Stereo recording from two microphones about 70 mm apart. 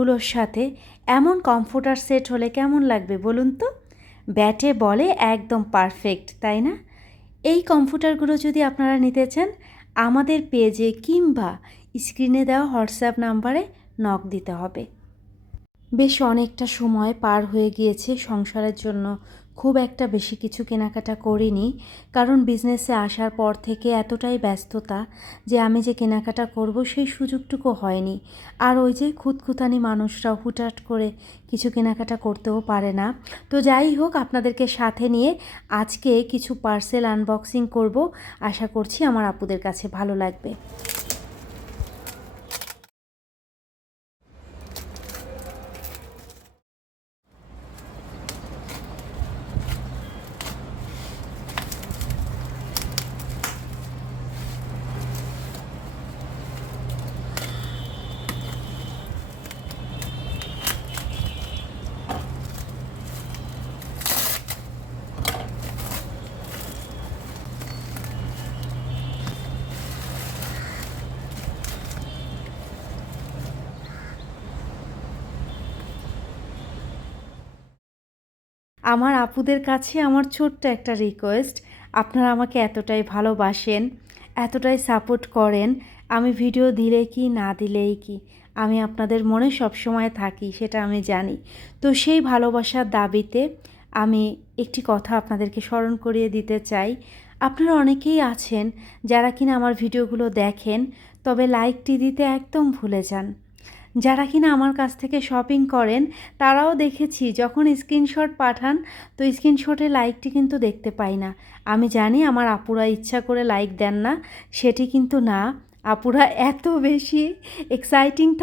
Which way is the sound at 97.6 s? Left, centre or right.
Centre.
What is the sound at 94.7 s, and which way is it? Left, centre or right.
A woman's voice, left.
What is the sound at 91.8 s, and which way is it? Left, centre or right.
A woman's voice, centre.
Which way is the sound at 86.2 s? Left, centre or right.
Centre.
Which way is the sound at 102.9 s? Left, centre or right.
Left.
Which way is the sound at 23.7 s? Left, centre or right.
Left.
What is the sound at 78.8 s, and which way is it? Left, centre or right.
Speech, left.